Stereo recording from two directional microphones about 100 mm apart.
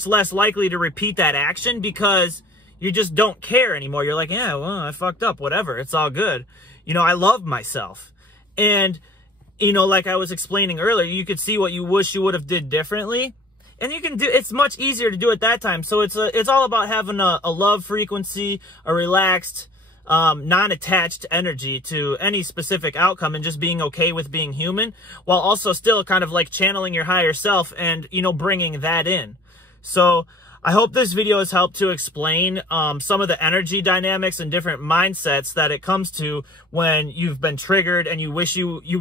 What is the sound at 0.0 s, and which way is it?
Speech, 20° left (ahead or behind).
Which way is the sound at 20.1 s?
20° left (ahead or behind).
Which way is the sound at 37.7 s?
25° left (ahead or behind).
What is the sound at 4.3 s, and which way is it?
Speech, 40° left (ahead or behind).